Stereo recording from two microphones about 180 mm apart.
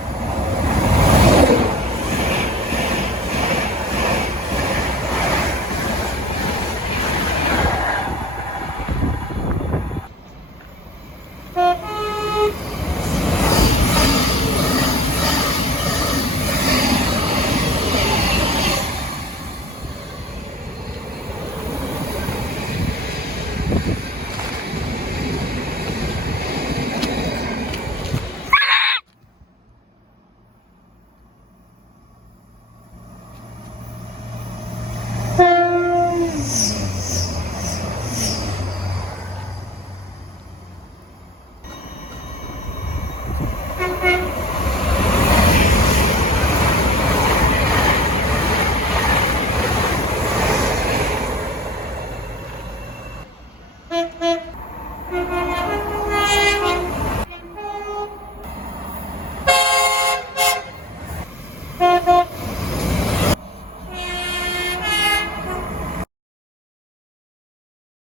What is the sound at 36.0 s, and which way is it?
Music, 35° right (ahead or behind).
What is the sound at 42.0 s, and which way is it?
Train, 40° left (ahead or behind).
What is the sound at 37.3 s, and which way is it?
Train, 35° right (ahead or behind).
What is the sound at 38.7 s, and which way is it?
Vehicle, 60° right (ahead or behind).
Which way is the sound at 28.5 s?
10° right (ahead or behind).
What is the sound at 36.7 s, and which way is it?
Vehicle, 35° right (ahead or behind).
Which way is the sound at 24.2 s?
60° right (ahead or behind).